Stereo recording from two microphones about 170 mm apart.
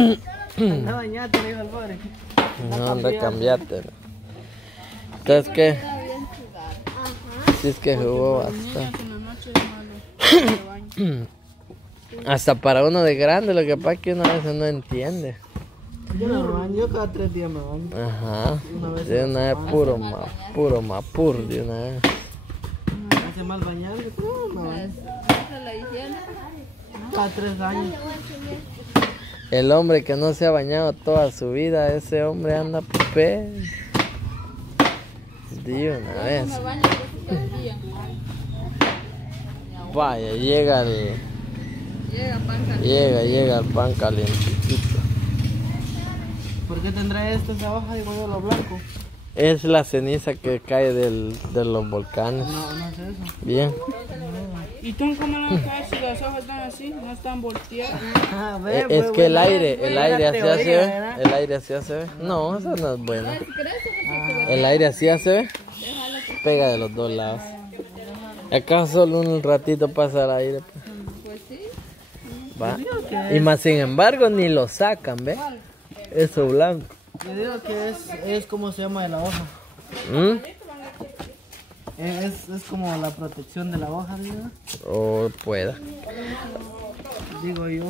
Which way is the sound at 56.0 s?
40° left (ahead or behind).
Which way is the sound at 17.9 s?
10° left (ahead or behind).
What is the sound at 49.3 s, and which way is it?
Speech, 10° left (ahead or behind).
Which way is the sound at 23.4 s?
45° right (ahead or behind).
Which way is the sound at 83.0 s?
15° right (ahead or behind).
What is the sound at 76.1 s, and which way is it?
Speech, 10° left (ahead or behind).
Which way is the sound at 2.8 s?
20° left (ahead or behind).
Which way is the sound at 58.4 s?
5° right (ahead or behind).